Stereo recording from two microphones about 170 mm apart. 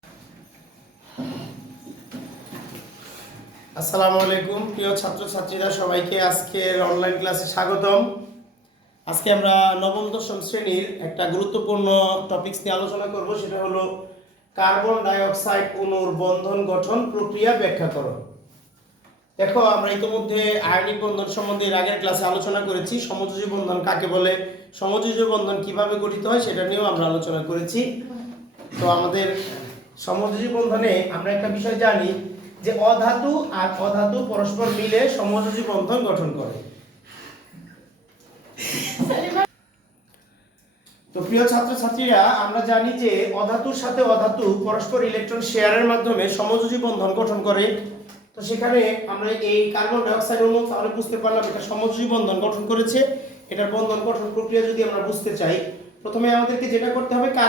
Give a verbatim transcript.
আসসালামু আলাইকুম প্রিয় ছাত্রছাত্রীরা, সবাইকে আজকের অনলাইন ক্লাসে স্বাগতম। আজকে আমরা নবম দশম শ্রেণীর একটা গুরুত্বপূর্ণ টপিকস নিয়ে আলোচনা করব, সেটা হলো কার্বন ডাই অক্সাইড অণুর বন্ধন গঠন প্রক্রিয়া ব্যাখ্যা করো। দেখো, আমরা ইতিমধ্যে আয়নিক বন্ধন সম্বন্ধে এর আগের ক্লাসে আলোচনা করেছি। সমযোজী বন্ধন কাকে বলে, সমযোজী বন্ধন কিভাবে গঠিত হয় সেটা নিয়েও আমরা আলোচনা করেছি। তো আমাদের সমযোজী বন্ধনে আমরা একটা বিষয় জানি যে অধাতু আর অধাতু পরস্পর মিলে সমযোজী বন্ধন গঠন করে। তো প্রিয় ছাত্রছাত্রীরা, আমরা জানি যে অধাতুর সাথে অধাতু পরস্পর ইলেকট্রন শেয়ারের মাধ্যমে সমযোজী বন্ধন গঠন করে। তো সেখানে আমরা এই কার্বন ডাই অক্সাইড অণু তাহলে বুঝতে পারলাম এটা সমযোজী বন্ধন গঠন করেছে। এটার বন্ধন গঠন প্রক্রিয়া যদি আমরা বুঝতে চাই, প্রথমে আমাদেরকে যেটা করতে হবে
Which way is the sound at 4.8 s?
35° left (ahead or behind).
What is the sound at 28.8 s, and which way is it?
A man's voice, 30° left (ahead or behind).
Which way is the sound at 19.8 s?
30° left (ahead or behind).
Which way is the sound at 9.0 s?
40° left (ahead or behind).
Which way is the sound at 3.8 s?
20° left (ahead or behind).